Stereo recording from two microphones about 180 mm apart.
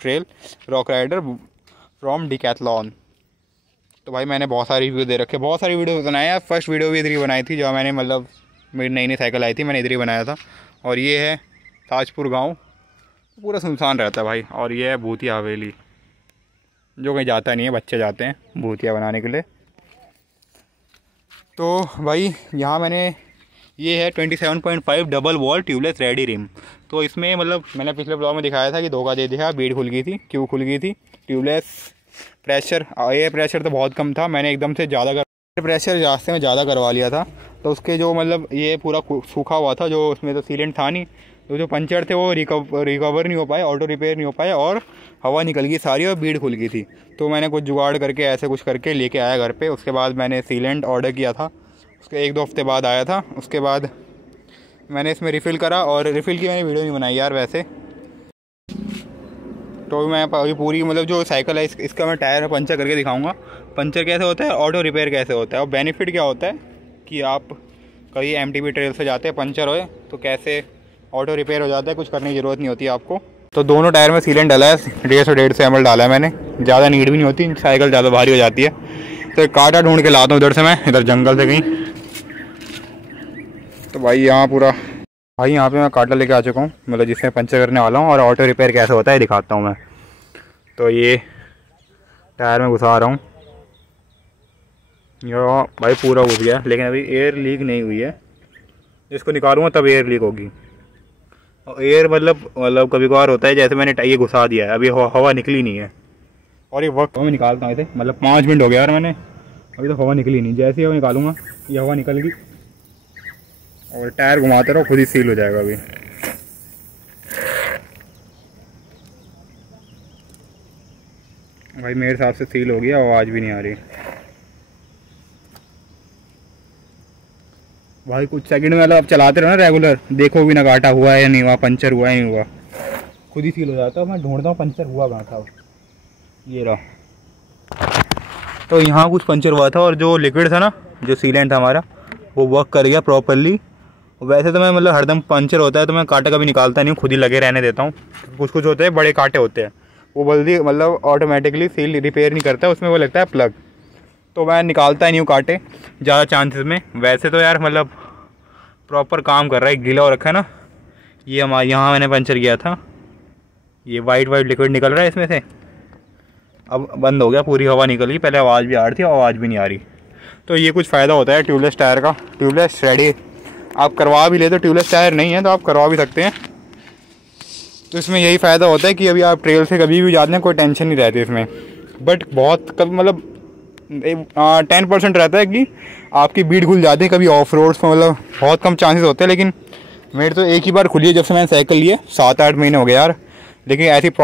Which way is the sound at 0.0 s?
5° right (ahead or behind).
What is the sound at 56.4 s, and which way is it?
Speech, 20° right (ahead or behind).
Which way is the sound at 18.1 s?
25° right (ahead or behind).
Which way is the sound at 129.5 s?
60° right (ahead or behind).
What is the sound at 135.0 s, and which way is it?
Speech, 50° right (ahead or behind).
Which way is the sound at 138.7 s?
20° right (ahead or behind).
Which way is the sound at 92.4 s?
15° left (ahead or behind).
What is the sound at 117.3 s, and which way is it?
Dog, 25° right (ahead or behind).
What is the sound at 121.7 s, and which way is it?
Speech, 75° right (ahead or behind).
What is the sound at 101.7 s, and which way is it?
Speech, 5° right (ahead or behind).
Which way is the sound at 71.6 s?
30° right (ahead or behind).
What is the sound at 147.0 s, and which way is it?
Speech, centre (ahead or behind).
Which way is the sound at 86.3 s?
Centre (ahead or behind).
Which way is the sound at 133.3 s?
50° right (ahead or behind).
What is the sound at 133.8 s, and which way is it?
Speech, 35° right (ahead or behind).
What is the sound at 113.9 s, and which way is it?
Speech, 60° right (ahead or behind).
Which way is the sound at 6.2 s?
5° left (ahead or behind).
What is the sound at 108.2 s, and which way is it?
A man's voice, 50° right (ahead or behind).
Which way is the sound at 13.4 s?
25° left (ahead or behind).